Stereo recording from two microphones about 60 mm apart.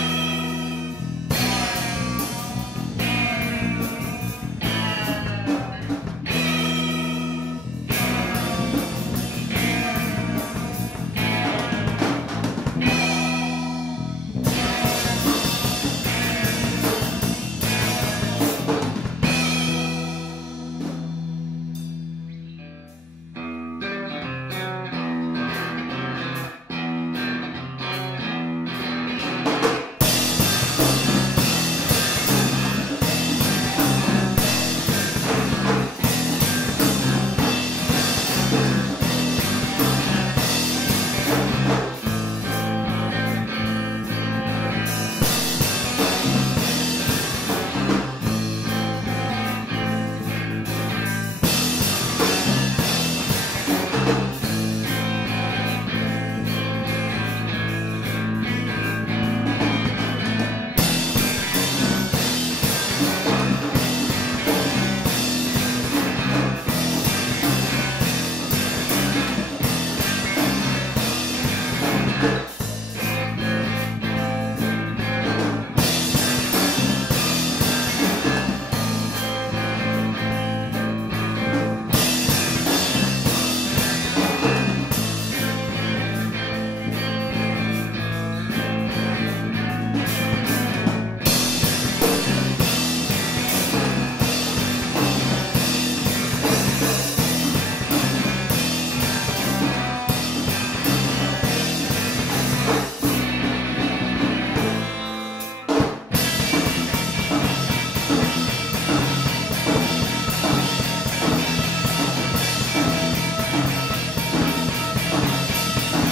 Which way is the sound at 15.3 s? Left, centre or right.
Centre.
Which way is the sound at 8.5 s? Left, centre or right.
Centre.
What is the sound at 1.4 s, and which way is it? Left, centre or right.
Music, centre.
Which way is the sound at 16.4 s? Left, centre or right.
Centre.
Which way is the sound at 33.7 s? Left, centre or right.
Centre.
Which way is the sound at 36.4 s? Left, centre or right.
Centre.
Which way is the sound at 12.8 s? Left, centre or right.
Centre.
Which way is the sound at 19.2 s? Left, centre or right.
Centre.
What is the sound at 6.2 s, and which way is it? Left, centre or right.
Music, right.